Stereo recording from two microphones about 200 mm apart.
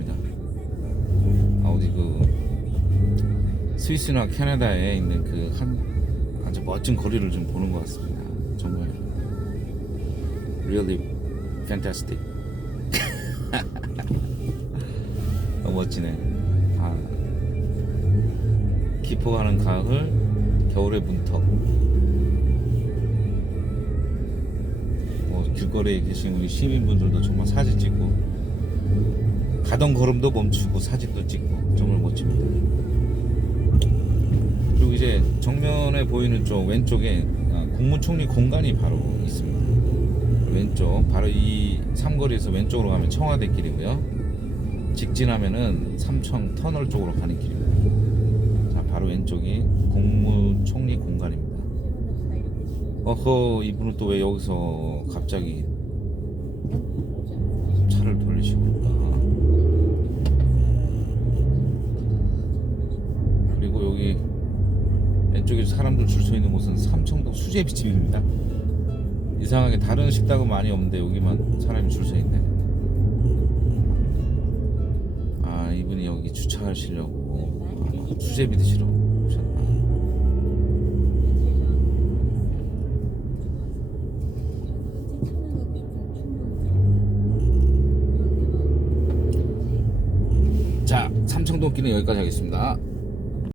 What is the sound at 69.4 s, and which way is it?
Speech, 25° right (ahead or behind).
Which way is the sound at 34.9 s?
20° right (ahead or behind).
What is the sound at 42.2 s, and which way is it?
Speech, 25° right (ahead or behind).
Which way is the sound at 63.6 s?
25° right (ahead or behind).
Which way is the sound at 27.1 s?
25° right (ahead or behind).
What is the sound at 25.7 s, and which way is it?
Speech, 25° right (ahead or behind).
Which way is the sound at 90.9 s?
25° right (ahead or behind).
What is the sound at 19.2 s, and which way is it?
Speech, 25° right (ahead or behind).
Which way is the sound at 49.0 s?
25° right (ahead or behind).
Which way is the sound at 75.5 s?
25° right (ahead or behind).